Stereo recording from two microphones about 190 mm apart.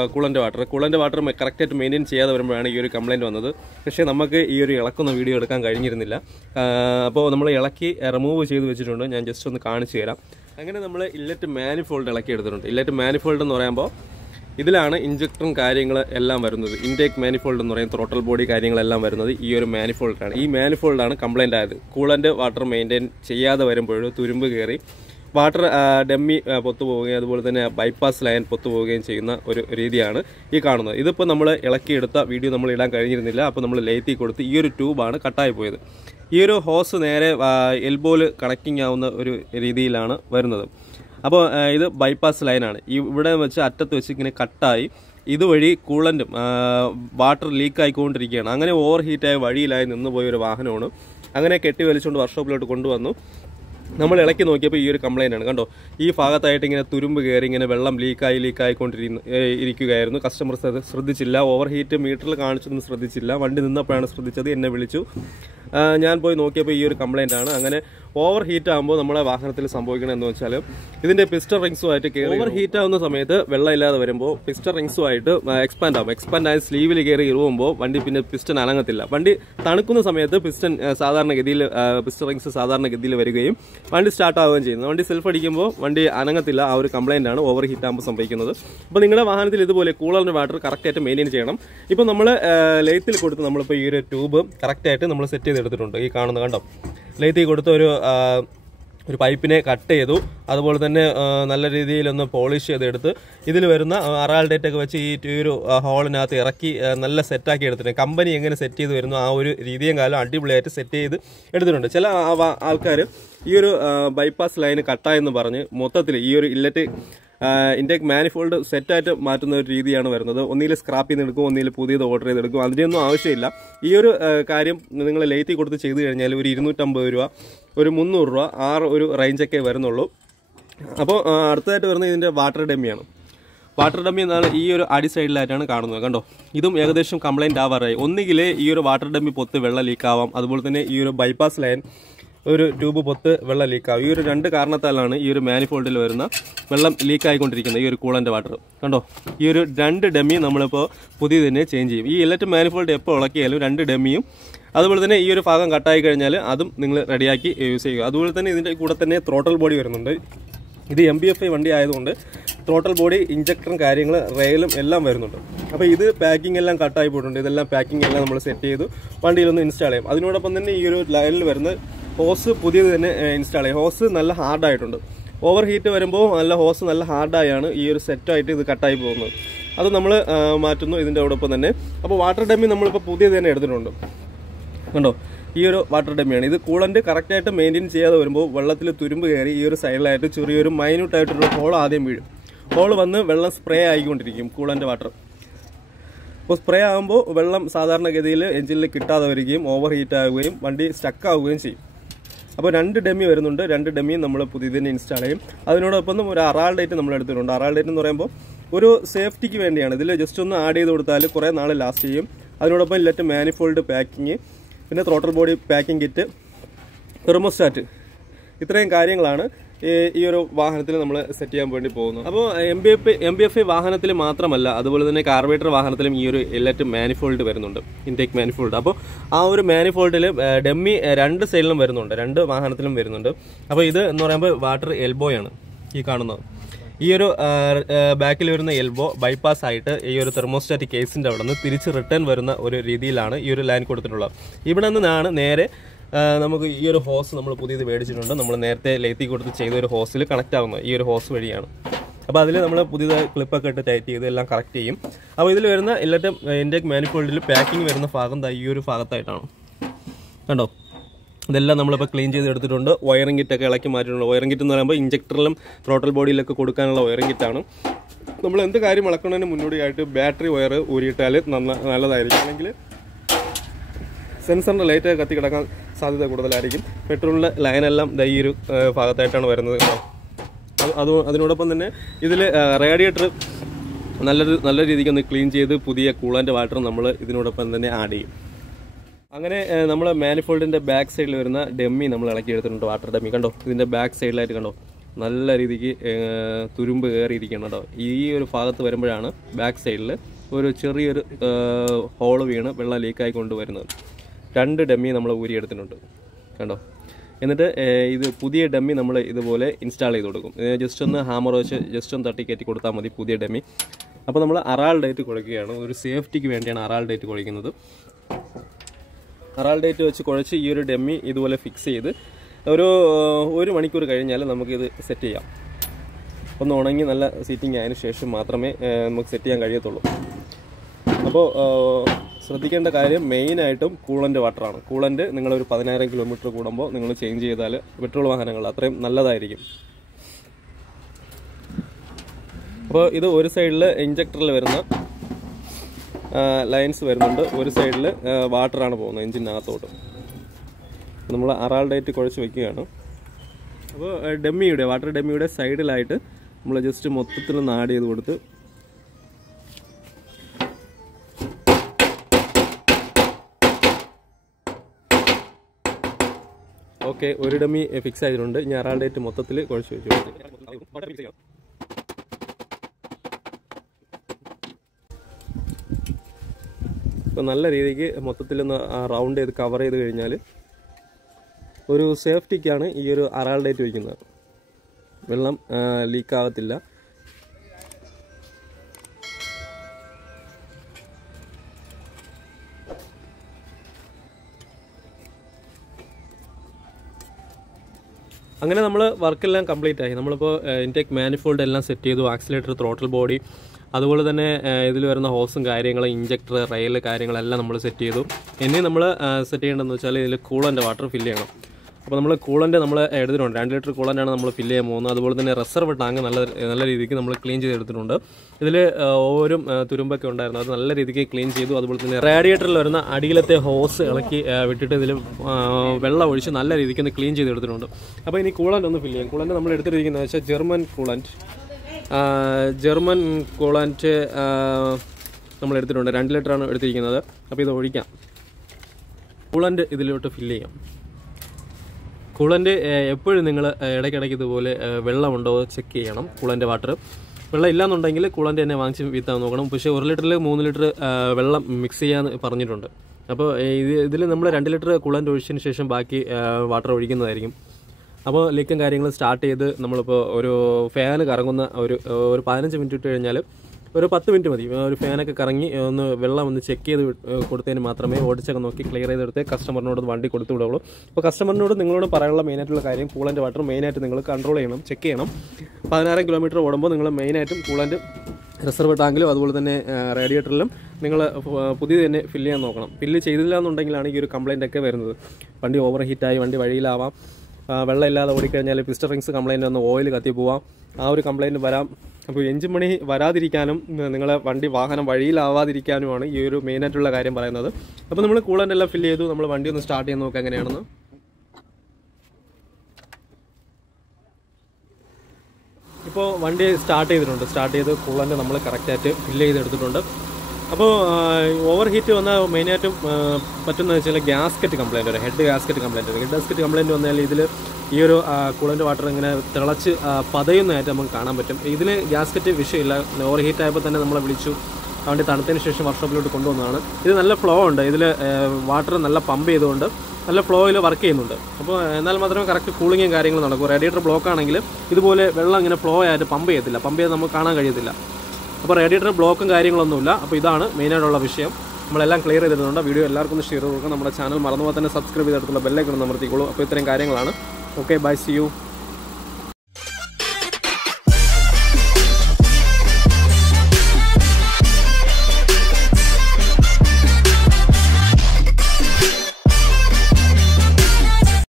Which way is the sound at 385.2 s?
15° right (ahead or behind).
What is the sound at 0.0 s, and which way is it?
Speech, 5° right (ahead or behind).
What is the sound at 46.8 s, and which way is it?
Speech, centre (ahead or behind).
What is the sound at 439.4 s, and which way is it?
Bird, centre (ahead or behind).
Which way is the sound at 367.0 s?
10° right (ahead or behind).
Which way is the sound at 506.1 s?
Centre (ahead or behind).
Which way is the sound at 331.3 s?
20° right (ahead or behind).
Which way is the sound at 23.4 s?
Centre (ahead or behind).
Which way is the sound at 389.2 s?
Centre (ahead or behind).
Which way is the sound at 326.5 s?
10° right (ahead or behind).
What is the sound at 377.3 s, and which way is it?
A man's voice, 10° right (ahead or behind).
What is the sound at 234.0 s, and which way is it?
Speech, 10° right (ahead or behind).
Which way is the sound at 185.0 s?
10° right (ahead or behind).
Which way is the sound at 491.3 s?
15° right (ahead or behind).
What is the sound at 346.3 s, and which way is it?
Speech, 10° right (ahead or behind).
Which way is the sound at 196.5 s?
10° right (ahead or behind).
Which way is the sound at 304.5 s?
Centre (ahead or behind).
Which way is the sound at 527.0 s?
5° left (ahead or behind).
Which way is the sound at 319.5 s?
20° right (ahead or behind).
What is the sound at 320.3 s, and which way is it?
Speech, 5° right (ahead or behind).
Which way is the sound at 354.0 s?
5° right (ahead or behind).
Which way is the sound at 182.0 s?
Centre (ahead or behind).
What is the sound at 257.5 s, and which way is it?
Speech, centre (ahead or behind).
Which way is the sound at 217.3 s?
10° right (ahead or behind).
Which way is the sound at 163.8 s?
10° right (ahead or behind).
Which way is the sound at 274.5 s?
10° right (ahead or behind).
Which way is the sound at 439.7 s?
10° right (ahead or behind).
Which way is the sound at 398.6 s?
Centre (ahead or behind).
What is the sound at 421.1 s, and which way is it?
Speech, centre (ahead or behind).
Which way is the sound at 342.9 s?
10° right (ahead or behind).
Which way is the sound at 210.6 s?
10° right (ahead or behind).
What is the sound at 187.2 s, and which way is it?
A man's voice, 10° right (ahead or behind).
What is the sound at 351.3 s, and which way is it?
Speech, 10° right (ahead or behind).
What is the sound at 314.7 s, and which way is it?
Speech, 5° right (ahead or behind).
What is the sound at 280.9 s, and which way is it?
Speech, 15° left (ahead or behind).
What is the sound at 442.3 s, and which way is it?
Speech, 5° right (ahead or behind).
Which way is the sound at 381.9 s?
20° right (ahead or behind).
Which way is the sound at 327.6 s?
15° right (ahead or behind).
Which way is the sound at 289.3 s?
5° right (ahead or behind).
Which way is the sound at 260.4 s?
Centre (ahead or behind).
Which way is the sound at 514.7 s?
Centre (ahead or behind).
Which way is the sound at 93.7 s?
5° right (ahead or behind).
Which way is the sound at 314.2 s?
10° left (ahead or behind).